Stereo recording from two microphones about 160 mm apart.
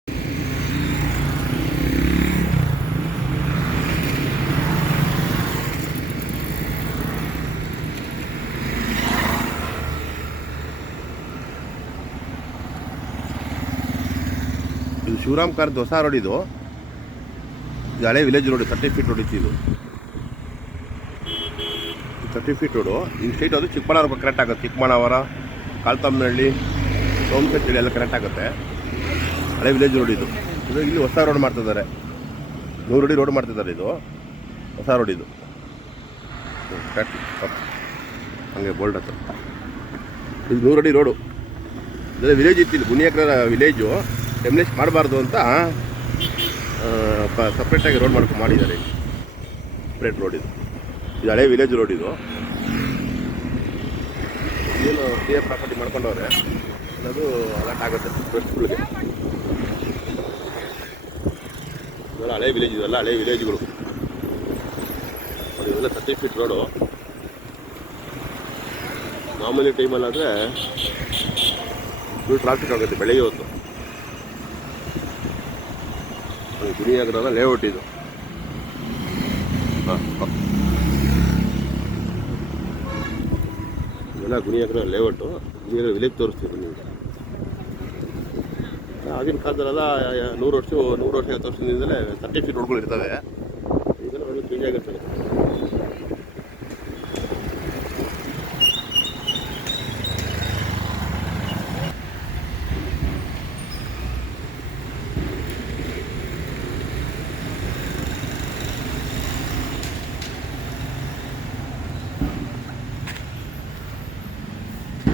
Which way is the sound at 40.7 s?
10° left (ahead or behind).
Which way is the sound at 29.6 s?
15° left (ahead or behind).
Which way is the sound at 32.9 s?
20° left (ahead or behind).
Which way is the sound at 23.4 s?
15° left (ahead or behind).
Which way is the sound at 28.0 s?
15° left (ahead or behind).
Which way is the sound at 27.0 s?
75° right (ahead or behind).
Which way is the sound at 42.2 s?
5° left (ahead or behind).